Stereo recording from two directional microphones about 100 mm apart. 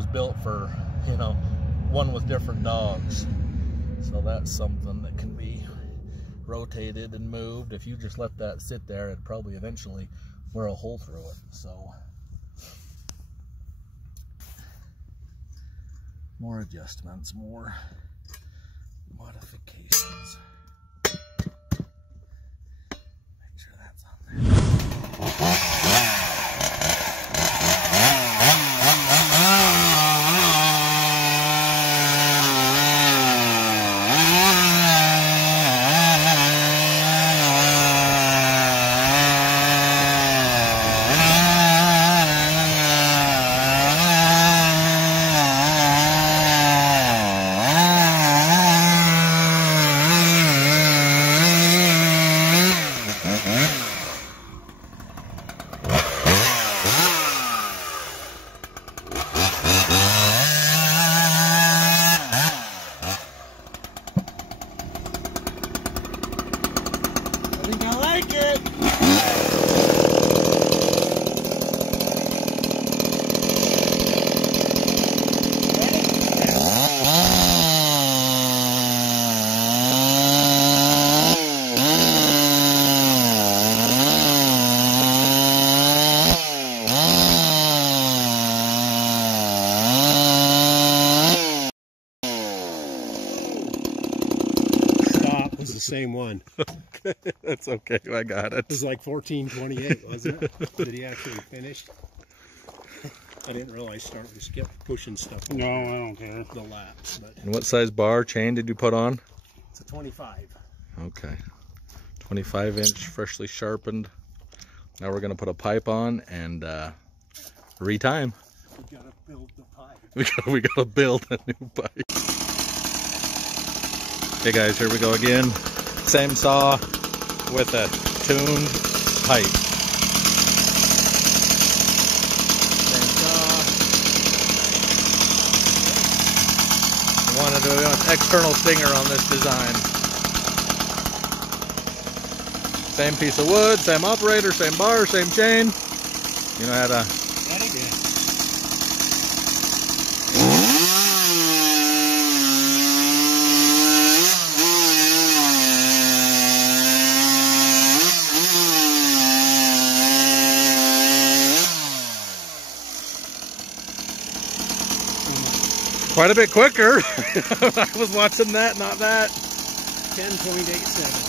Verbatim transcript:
was built for, you know, one with different dogs. So that's something that can be rotated and moved. If you just let that sit there, it'd probably eventually wear a hole through it. So more adjustments, more modifications. Make sure that's on there. Same one. Okay, that's okay. I got it. It was like fourteen twenty-eight, wasn't it? Did he actually finish? I didn't realize start just kept pushing stuff. No, I don't care. The laps. But. And what size bar chain did you put on? It's a twenty-five. Okay. twenty-five inch, freshly sharpened. Now we're going to put a pipe on and uh, retime. We got to build the pipe. We got we got to build a new pipe. Hey guys, here we go again. Same saw with a tuned pipe. Same saw. I wanted to do an external stinger on this design. Same piece of wood, same operator, same bar, same chain. You know how to. Quite a bit quicker. I was watching that, not that. ten point eight seven.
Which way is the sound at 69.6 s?
35° left (ahead or behind).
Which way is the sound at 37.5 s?
5° left (ahead or behind).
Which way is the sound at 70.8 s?
Centre (ahead or behind).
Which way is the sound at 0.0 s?
50° right (ahead or behind).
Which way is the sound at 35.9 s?
5° left (ahead or behind).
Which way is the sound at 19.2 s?
50° right (ahead or behind).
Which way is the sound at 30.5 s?
10° left (ahead or behind).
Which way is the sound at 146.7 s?
10° left (ahead or behind).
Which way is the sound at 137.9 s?
5° left (ahead or behind).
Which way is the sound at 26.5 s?
Centre (ahead or behind).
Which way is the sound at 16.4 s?
55° right (ahead or behind).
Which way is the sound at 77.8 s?
5° right (ahead or behind).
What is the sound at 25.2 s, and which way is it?
Chainsaw, centre (ahead or behind).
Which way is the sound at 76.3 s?
30° right (ahead or behind).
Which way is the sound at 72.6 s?
10° right (ahead or behind).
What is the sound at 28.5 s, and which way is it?
Wood, 25° left (ahead or behind).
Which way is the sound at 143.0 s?
Centre (ahead or behind).